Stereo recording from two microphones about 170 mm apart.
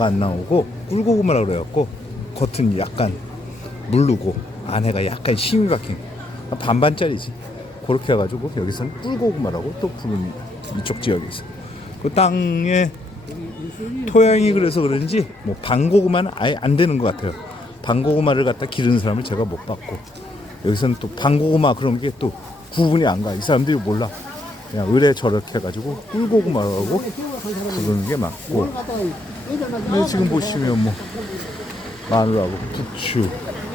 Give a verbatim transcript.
안 나오고 꿀고구마라고 그래갖고 겉은 약간 물르고 안에가 약간 심이 박힌 반반짜리지. 그렇게 해가지고 여기서는 꿀고구마라고 또 부릅니다. 이쪽 지역에서 그 땅에 토양이 그래서 그런지 뭐 방고구마는 아예 안 되는 것 같아요. 방고구마를 갖다 기르는 사람을 제가 못 봤고, 여기서는 또 방고구마 그런 게 또 구분이 안 가. 이 사람들이 몰라. 그냥 의뢰 저렇게 해가지고 꿀고구마라고 부르는 게 맞고, 근데 지금 보시면 뭐 마늘하고 부추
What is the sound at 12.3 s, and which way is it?
A man's voice, 55° left (ahead or behind).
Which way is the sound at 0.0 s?
30° left (ahead or behind).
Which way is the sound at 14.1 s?
40° left (ahead or behind).